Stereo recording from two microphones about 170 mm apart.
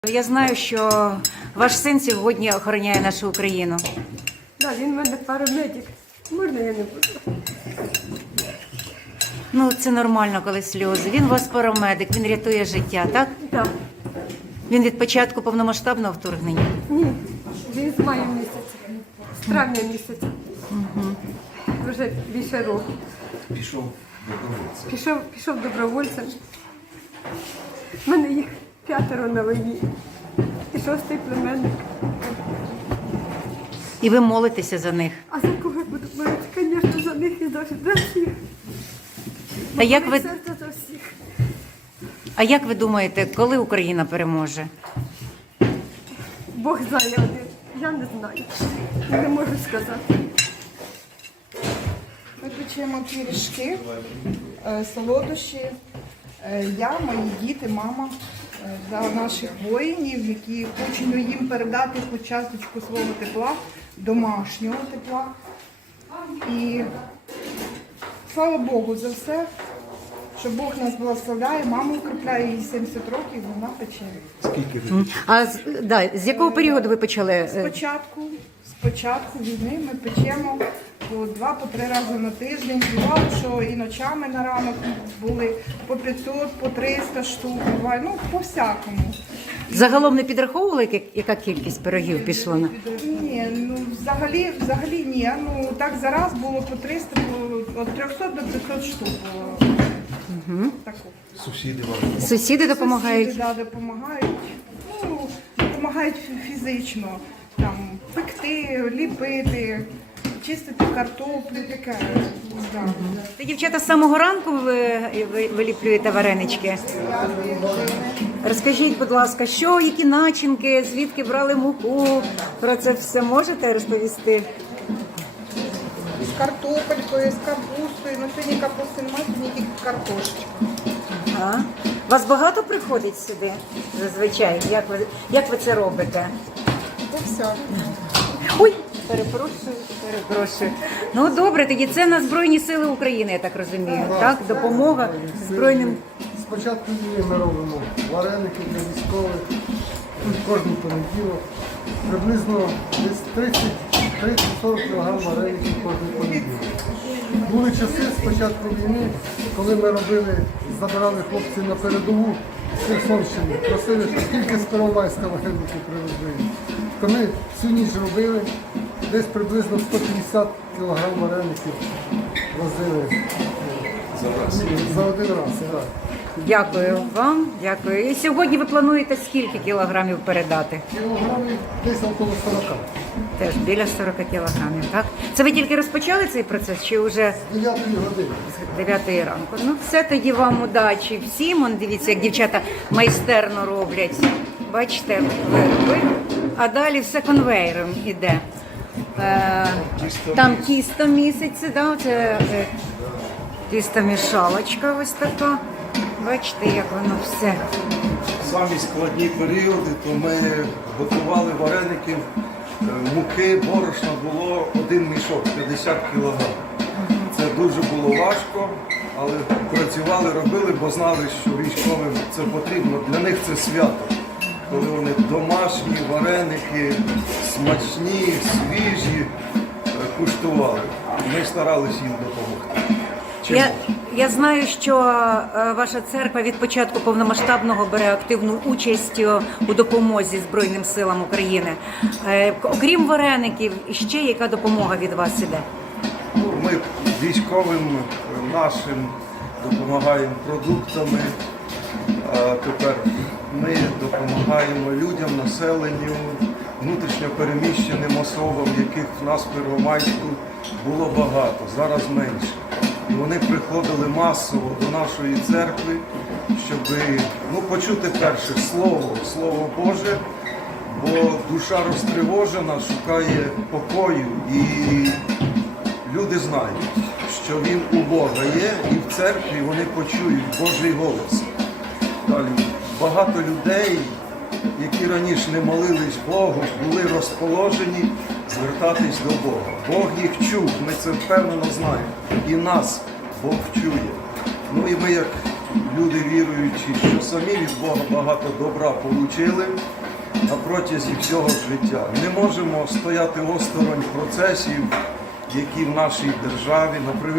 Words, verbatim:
Я знаю, що ваш син сьогодні охороняє нашу Україну. Так, він в мене парамедик. Можна я не буду? Ну, це нормально, коли сльози. Він у вас парамедик, він рятує життя, так? Так. Він від початку повномасштабного вторгнення? Ні, він з мая місяця, з травня місяця. Угу. Вже більше року. Пішов добровольцем. Пішов, пішов добровольцем. У мене їх п'ятеро на війні. І шостий племенник. І ви молитеся за них? А за кого я буду молитися? Звісно, за них і за всіх. А як ви... за всіх. А як ви думаєте, коли Україна переможе? Бог знає один. Я не знаю. Не можу сказати. Ми печемо пиріжки, солодощі. Я, мої діти, мама, за наших воїнів, які хочу їм передати хоч часточку свого тепла, домашнього тепла. І слава Богу за все, що Бог нас благословляє, маму укріпляє, їй сімдесят років, вона пече. Скільки ви? А да, з якого періоду ви почали? Спочатку, спочатку війни ми печемо по два, по три рази на тиждень. Бувало, що і ночами на ранок були по п'ятсот, по триста штук, буває, ну, по-всякому. Загалом не підраховували, яка кількість пирогів пішла? На? Ні, ну, взагалі, взагалі ні. Ну, так зараз було по триста, по, від трьохсот до п'ятсот штук було. Угу. Сусіди вам? Сусіди допомагають? Сусіди, да, допомагають. Ну, допомагають фізично. Там, пекти, ліпити, чистити картоплю, таке. Да. Угу. Ти, дівчата, з самого ранку ви, ви, виліплюєте варенички? Розкажіть, будь ласка, що, які начинки, звідки брали муку? Про це все можете розповісти? З картопелькою, з капустою, ну сьогодні капусти немає, тільки картошечка. Ага. Вас багато приходить сюди зазвичай? Як ви, як ви це робите? Це все. Ой, перепрошую, перепрошую. Ну добре, тоді це на Збройні Сили України, я так розумію, так? так? Допомога Збройним... Спочатку ми робимо вареники для військових, кожен понеділок. Приблизно тридцять-сорок кілограм вареників кожен понеділок. Були часи з початку війни, коли ми робили, забирали хлопців на передову з Херсонщини, просили, що тільки з Первомайська вареники. Ми всю ніч робили, десь приблизно сто п'ятдесят кілограм вареників возили за, за один раз. Так. Дякую вам, дякую. І сьогодні ви плануєте скільки кілограмів передати? Кілограмів десь около сорока. Теж біля сорока кілограмів, так? Це ви тільки розпочали цей процес чи вже? З дев'ятої години. З дев'ятої ранку. Ну все, тоді вам удачі всім. Вон, дивіться, як дівчата майстерно роблять. Бачите, вироби. А далі все конвейером іде. Е, там тісто місяці, да? Це е, тістомішалочка ось така. Бачите, як воно все. Самі складні періоди, то ми готували вареників, муки, борошна було один мішок, п'ятдесят кілограм. Це дуже було важко, але працювали, робили, бо знали, що військовим це потрібно. Для них це свято. Коли вони домашні вареники, смачні, свіжі, куштували. Ми старалися їм допомогти. Я, я знаю, що ваша церква від початку повномасштабного бере активну участь у допомозі Збройним силам України. Окрім вареників, ще яка допомога від вас іде? Ми військовим нашим допомагаємо продуктами, а тепер ми допомагаємо людям, населенню, внутрішньо переміщеним особам, яких в нас в Первомайську було багато, зараз менше. І вони приходили масово до нашої церкви, щоб ну, почути перше Слово, Слово Боже, бо душа розтривожена, шукає покою, і люди знають, що Він у Бога є, і в церкві вони почують Божий голос. Далі багато людей, які раніше не молились Богу, були розположені звертатись до Бога. Бог їх чув, ми це впевнено знаємо. І нас Бог чує. Ну і ми, як люди віруючі, що самі від Бога багато добра отримали на протязі всього життя. Не можемо стояти осторонь процесів, які в нашій державі, на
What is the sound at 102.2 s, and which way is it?
A woman's voice, 20° right (ahead or behind).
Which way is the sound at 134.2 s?
20° left (ahead or behind).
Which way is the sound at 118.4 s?
20° left (ahead or behind).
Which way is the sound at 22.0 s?
10° left (ahead or behind).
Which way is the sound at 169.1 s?
10° left (ahead or behind).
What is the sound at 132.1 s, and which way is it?
Speech, 20° left (ahead or behind).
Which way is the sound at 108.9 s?
10° left (ahead or behind).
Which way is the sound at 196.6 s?
5° left (ahead or behind).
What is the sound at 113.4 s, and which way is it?
A woman's voice, centre (ahead or behind).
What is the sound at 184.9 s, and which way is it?
Speech, centre (ahead or behind).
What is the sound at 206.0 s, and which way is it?
Speech, centre (ahead or behind).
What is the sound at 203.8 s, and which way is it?
A woman's voice, centre (ahead or behind).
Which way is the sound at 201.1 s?
15° right (ahead or behind).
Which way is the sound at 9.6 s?
Centre (ahead or behind).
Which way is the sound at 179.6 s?
Centre (ahead or behind).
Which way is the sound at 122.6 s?
20° left (ahead or behind).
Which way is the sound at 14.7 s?
Centre (ahead or behind).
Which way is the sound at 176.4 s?
5° right (ahead or behind).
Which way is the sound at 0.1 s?
Centre (ahead or behind).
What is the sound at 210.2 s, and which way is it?
Speech, 15° left (ahead or behind).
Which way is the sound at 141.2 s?
Centre (ahead or behind).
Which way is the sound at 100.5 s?
15° right (ahead or behind).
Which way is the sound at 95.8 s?
Centre (ahead or behind).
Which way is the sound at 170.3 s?
10° left (ahead or behind).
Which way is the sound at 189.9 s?
10° right (ahead or behind).